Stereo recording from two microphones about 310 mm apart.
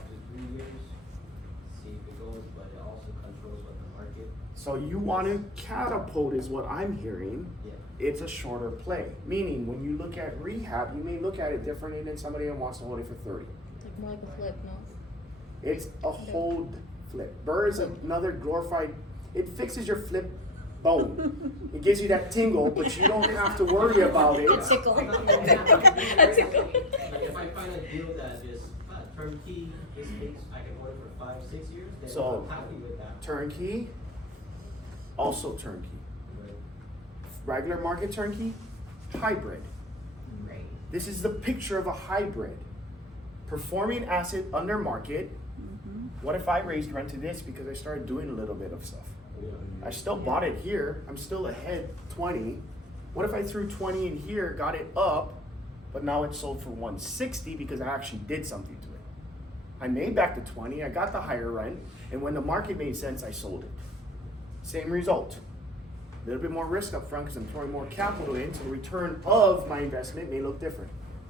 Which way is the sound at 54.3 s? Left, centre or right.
Centre.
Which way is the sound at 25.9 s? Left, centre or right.
Left.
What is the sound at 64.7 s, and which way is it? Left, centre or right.
Speech, centre.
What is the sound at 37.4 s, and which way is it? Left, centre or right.
Speech, centre.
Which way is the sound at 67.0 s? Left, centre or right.
Centre.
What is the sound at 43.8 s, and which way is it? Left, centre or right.
Speech, centre.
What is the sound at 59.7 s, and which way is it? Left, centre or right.
Speech, centre.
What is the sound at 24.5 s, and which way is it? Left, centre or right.
A woman's voice, right.